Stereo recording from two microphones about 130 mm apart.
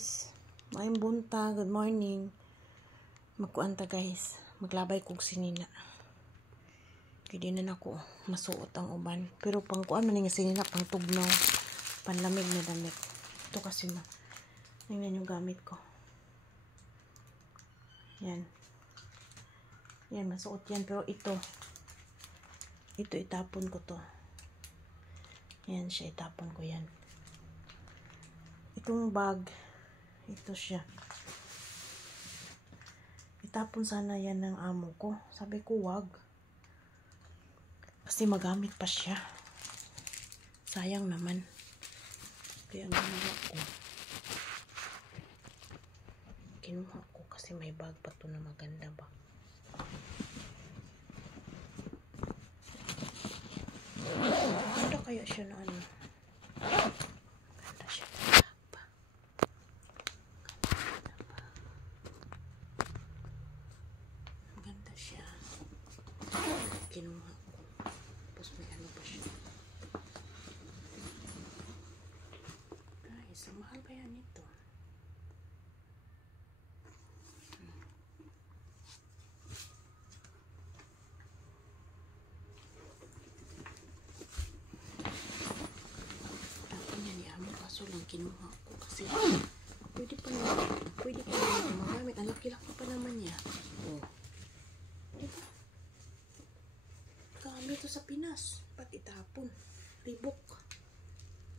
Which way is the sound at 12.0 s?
15° left (ahead or behind).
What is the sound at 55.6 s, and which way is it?
Speech, 45° left (ahead or behind).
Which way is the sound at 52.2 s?
45° left (ahead or behind).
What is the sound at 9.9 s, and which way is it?
Speech, 5° left (ahead or behind).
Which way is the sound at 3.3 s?
15° right (ahead or behind).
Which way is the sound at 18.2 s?
10° right (ahead or behind).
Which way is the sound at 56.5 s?
40° left (ahead or behind).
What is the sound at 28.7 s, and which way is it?
Speech, 20° right (ahead or behind).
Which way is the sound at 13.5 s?
10° left (ahead or behind).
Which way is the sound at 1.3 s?
20° right (ahead or behind).